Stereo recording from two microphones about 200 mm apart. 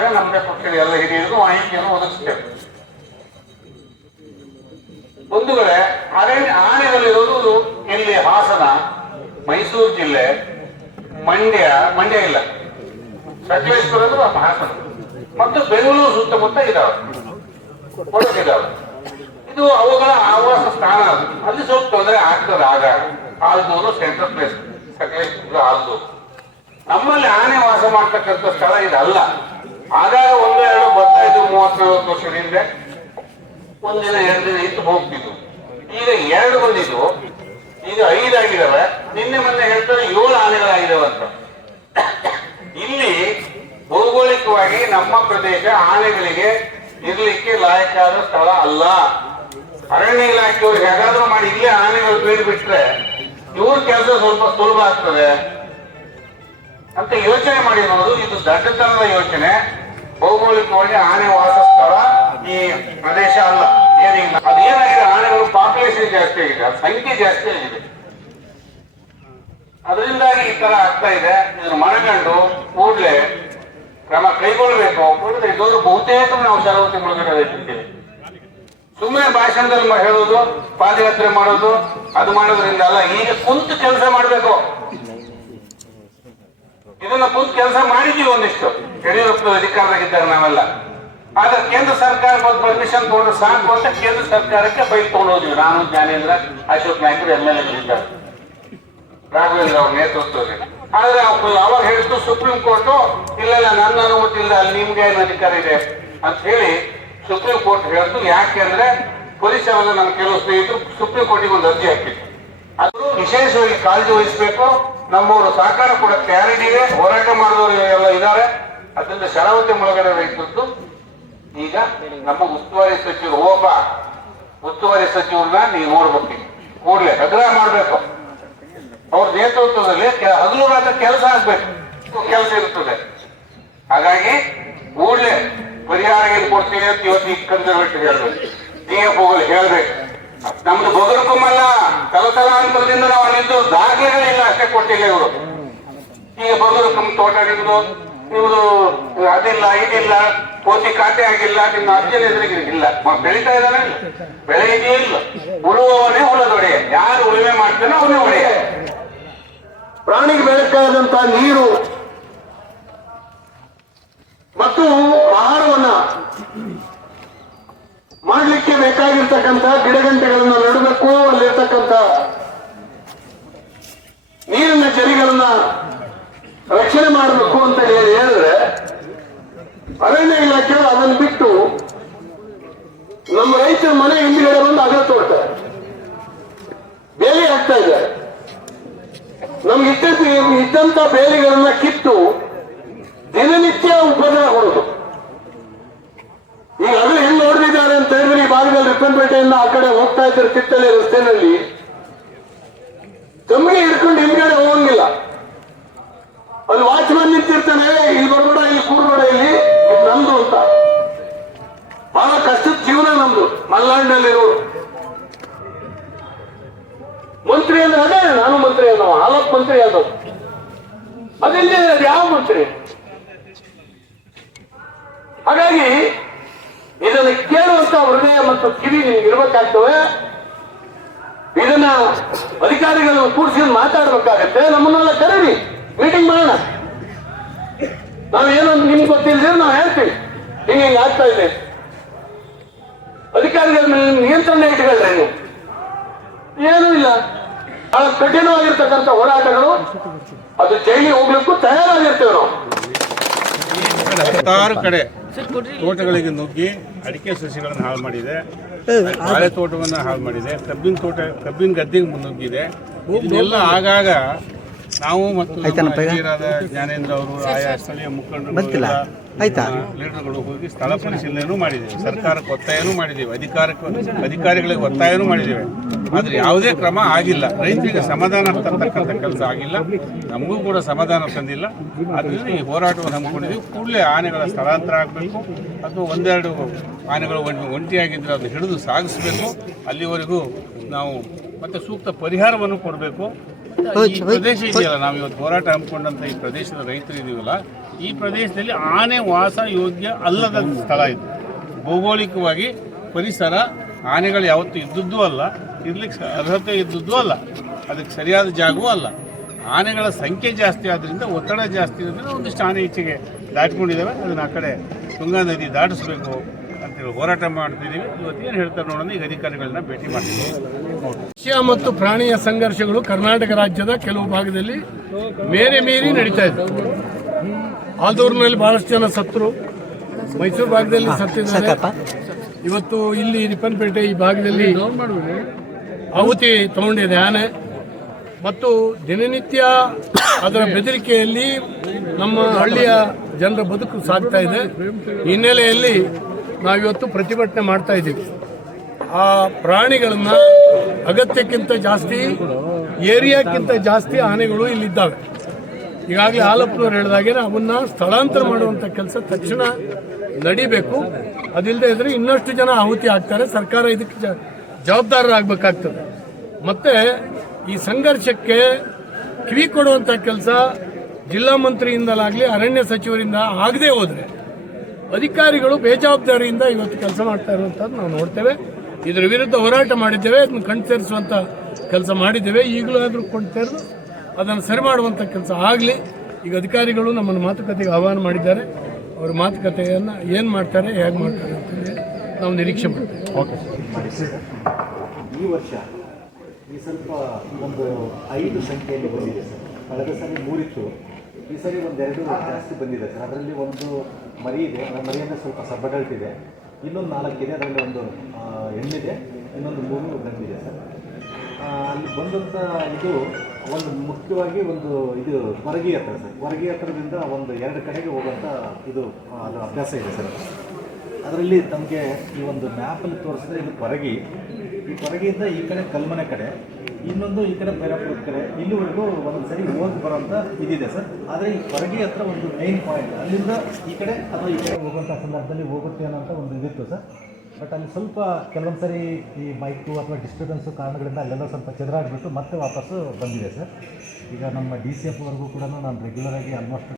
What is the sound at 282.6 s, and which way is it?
Speech, 10° left (ahead or behind).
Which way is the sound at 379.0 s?
10° left (ahead or behind).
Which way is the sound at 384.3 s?
10° left (ahead or behind).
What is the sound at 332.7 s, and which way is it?
Speech, 10° left (ahead or behind).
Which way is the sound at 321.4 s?
5° left (ahead or behind).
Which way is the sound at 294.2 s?
15° left (ahead or behind).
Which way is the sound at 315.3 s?
10° left (ahead or behind).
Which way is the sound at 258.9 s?
10° left (ahead or behind).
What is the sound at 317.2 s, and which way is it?
Speech, 5° left (ahead or behind).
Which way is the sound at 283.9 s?
5° left (ahead or behind).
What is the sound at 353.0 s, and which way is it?
Speech, 5° left (ahead or behind).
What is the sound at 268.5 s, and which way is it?
A man's voice, 5° left (ahead or behind).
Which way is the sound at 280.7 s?
10° left (ahead or behind).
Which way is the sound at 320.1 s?
65° left (ahead or behind).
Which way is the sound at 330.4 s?
5° left (ahead or behind).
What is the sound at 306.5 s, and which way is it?
Speech, 5° left (ahead or behind).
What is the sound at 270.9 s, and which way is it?
A man's voice, 5° left (ahead or behind).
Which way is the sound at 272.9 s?
5° left (ahead or behind).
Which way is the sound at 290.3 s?
15° left (ahead or behind).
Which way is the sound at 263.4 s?
5° left (ahead or behind).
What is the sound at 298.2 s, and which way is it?
Speech, 10° left (ahead or behind).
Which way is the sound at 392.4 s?
5° left (ahead or behind).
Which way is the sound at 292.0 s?
5° left (ahead or behind).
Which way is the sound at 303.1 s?
5° left (ahead or behind).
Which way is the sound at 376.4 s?
10° left (ahead or behind).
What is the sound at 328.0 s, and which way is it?
Speech, 5° left (ahead or behind).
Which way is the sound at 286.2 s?
5° left (ahead or behind).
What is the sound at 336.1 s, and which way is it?
Speech, 10° left (ahead or behind).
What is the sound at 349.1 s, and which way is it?
Speech, 10° left (ahead or behind).